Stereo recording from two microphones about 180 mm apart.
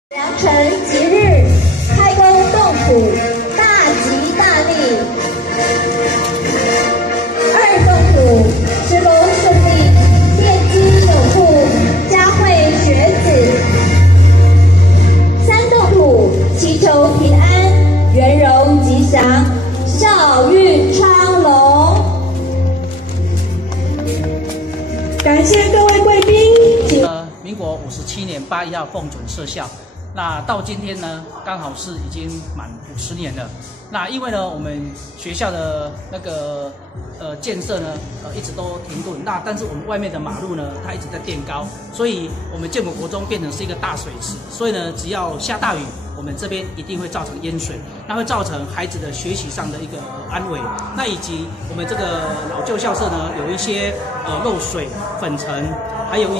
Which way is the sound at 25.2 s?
40° left (ahead or behind).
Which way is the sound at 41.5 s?
Centre (ahead or behind).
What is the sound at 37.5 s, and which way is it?
Speech, 5° right (ahead or behind).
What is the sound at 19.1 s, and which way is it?
Music, 45° left (ahead or behind).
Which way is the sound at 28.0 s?
Centre (ahead or behind).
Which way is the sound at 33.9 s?
5° right (ahead or behind).